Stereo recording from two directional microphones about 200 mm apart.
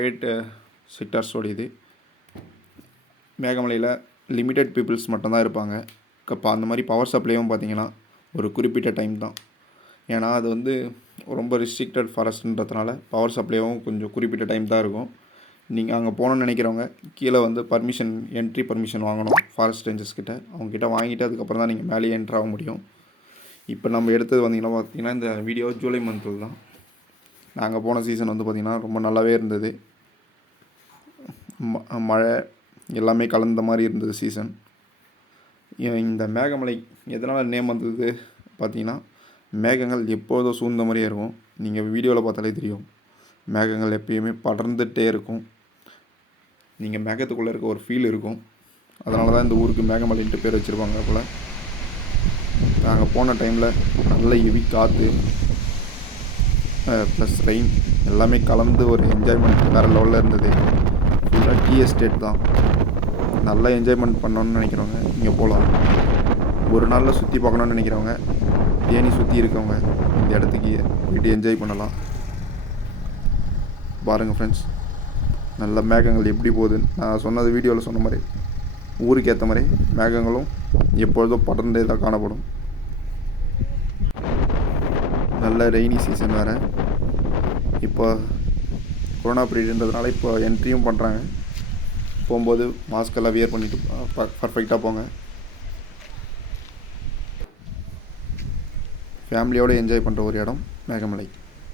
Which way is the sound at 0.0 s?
30° left (ahead or behind).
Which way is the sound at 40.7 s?
20° left (ahead or behind).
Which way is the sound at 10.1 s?
25° left (ahead or behind).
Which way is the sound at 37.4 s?
25° left (ahead or behind).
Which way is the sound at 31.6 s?
20° left (ahead or behind).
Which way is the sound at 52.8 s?
25° left (ahead or behind).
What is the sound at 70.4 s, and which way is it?
Speech, 20° left (ahead or behind).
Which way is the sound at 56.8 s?
25° left (ahead or behind).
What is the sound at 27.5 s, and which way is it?
Speech, 30° left (ahead or behind).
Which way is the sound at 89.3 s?
20° left (ahead or behind).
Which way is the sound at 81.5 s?
20° left (ahead or behind).